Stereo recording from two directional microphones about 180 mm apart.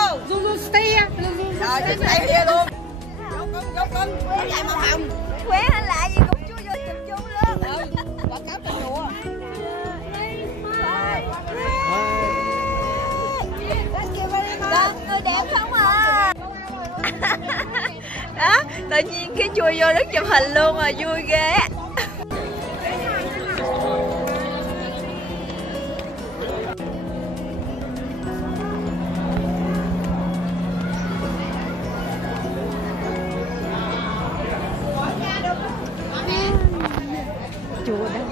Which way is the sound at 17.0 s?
10° left (ahead or behind).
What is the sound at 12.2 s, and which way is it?
Music, centre (ahead or behind).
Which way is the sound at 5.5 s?
Centre (ahead or behind).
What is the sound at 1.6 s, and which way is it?
Speech, 15° right (ahead or behind).